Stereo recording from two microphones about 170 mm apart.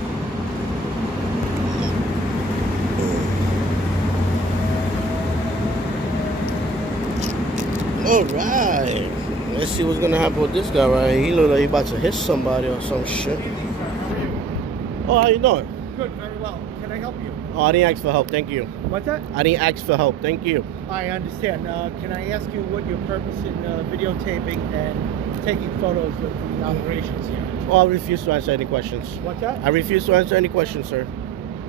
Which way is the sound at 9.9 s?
15° right (ahead or behind).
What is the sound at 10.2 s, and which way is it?
Speech, centre (ahead or behind).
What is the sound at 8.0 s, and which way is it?
Speech, 55° right (ahead or behind).